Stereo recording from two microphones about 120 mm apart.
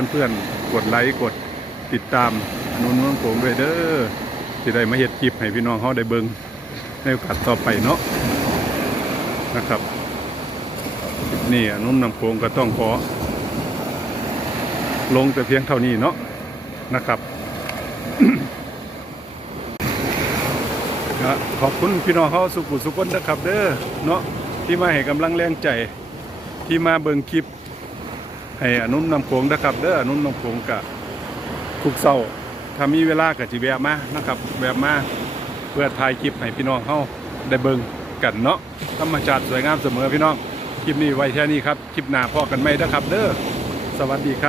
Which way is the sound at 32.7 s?
5° left (ahead or behind).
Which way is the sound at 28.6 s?
10° left (ahead or behind).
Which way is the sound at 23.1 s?
5° left (ahead or behind).